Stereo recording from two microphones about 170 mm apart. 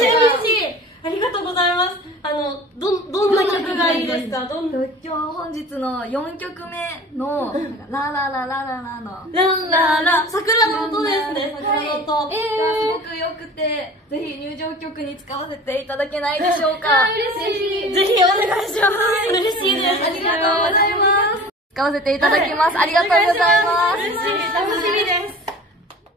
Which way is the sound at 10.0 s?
15° left (ahead or behind).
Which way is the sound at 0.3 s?
30° left (ahead or behind).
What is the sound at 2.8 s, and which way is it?
Singing, 20° left (ahead or behind).